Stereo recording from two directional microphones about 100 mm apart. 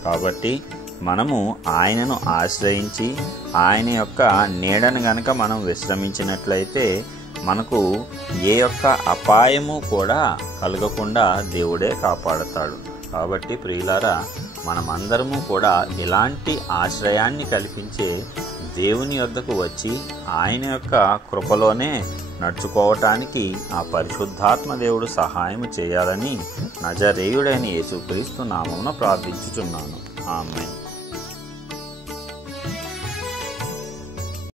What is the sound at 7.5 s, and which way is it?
Speech, 30° left (ahead or behind).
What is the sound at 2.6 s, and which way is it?
Music, 40° right (ahead or behind).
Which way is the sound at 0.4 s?
75° left (ahead or behind).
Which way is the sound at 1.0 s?
55° left (ahead or behind).